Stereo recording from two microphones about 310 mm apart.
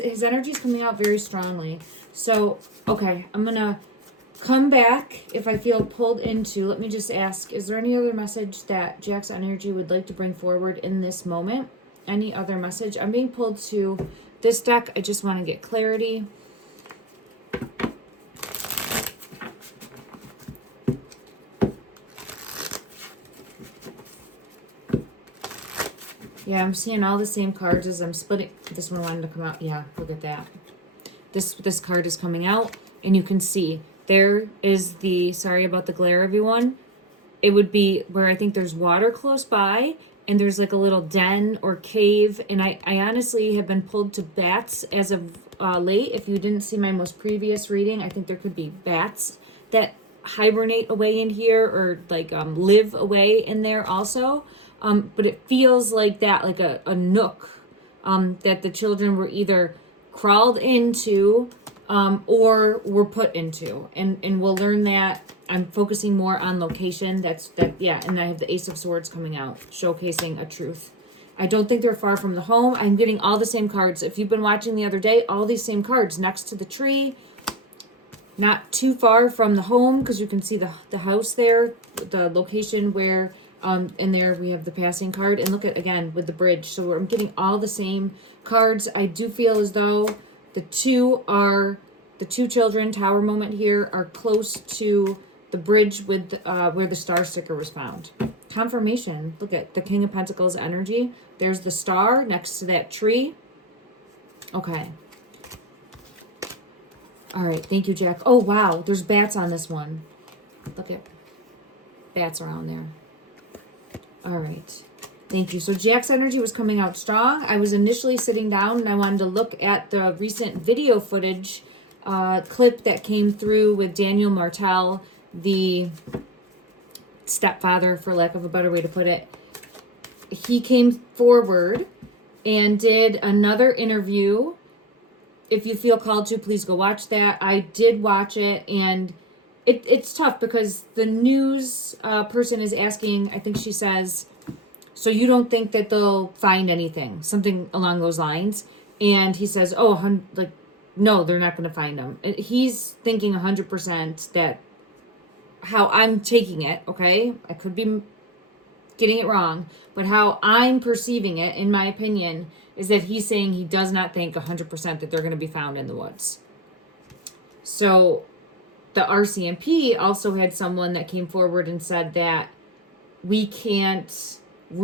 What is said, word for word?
His energy is coming out very strongly. So, okay, I'm going to come back if I feel pulled into. Let me just ask, is there any other message that Jack's energy would like to bring forward in this moment? Any other message? I'm being pulled to this deck. I just want to get clarity. Yeah, I'm seeing all the same cards as I'm splitting. This one wanted to come out. Yeah, look at that. This this card is coming out, and you can see there is the, sorry about the glare, everyone. It would be where I think there's water close by, and there's like a little den or cave, and I, I honestly have been pulled to bats as of uh, late. If you didn't see my most previous reading, I think there could be bats that hibernate away in here or like um, live away in there also. Um, but it feels like that, like a, a nook um, that the children were either crawled into um, or were put into. And and we'll learn that. I'm focusing more on location. That's that. Yeah, and I have the Ace of Swords coming out, showcasing a truth. I don't think they're far from the home. I'm getting all the same cards. If you've been watching the other day, all these same cards next to the tree. Not too far from the home because you can see the, the house there, the location where... Um, and there we have the passing card. And look at, again, with the bridge. So I'm getting all the same cards. I do feel as though the two are, the two children, tower moment here, are close to the bridge with uh, where the star sticker was found. Confirmation. Look at the King of Pentacles energy. There's the star next to that tree. Okay. All right. Thank you, Jack. Oh, wow. There's bats on this one. Look at bats around there. All right. Thank you. So Jack's energy was coming out strong. I was initially sitting down and I wanted to look at the recent video footage uh, clip that came through with Daniel Martel, the stepfather, for lack of a better way to put it. He came forward and did another interview. If you feel called to, please go watch that. I did watch it, and It, it's tough because the news uh, person is asking, I think she says, so you don't think that they'll find anything, something along those lines. And he says, oh, like, no, they're not going to find them. He's thinking one hundred percent that how I'm taking it, okay? I could be getting it wrong, but how I'm perceiving it, in my opinion, is that he's saying he does not think one hundred percent that they're going to be found in the woods. So... the R C M P also had someone that came forward and said that we can't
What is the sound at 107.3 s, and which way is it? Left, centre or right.
Speech, centre.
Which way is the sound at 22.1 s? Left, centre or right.
Centre.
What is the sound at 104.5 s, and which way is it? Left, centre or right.
Speech, centre.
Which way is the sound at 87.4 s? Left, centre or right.
Centre.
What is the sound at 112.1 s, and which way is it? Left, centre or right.
Speech, centre.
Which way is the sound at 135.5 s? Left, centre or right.
Centre.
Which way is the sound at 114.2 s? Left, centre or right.
Centre.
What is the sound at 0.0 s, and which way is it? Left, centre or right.
Speech, centre.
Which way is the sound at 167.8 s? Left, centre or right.
Centre.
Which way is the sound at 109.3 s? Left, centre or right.
Centre.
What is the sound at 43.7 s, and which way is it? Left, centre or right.
A woman's voice, right.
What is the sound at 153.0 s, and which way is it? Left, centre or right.
Speech, centre.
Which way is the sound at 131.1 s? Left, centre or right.
Centre.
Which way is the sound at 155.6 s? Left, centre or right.
Centre.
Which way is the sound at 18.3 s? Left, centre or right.
Centre.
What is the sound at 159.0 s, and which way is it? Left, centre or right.
Speech, centre.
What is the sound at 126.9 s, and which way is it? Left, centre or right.
Speech, centre.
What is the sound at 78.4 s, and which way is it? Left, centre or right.
Speech, centre.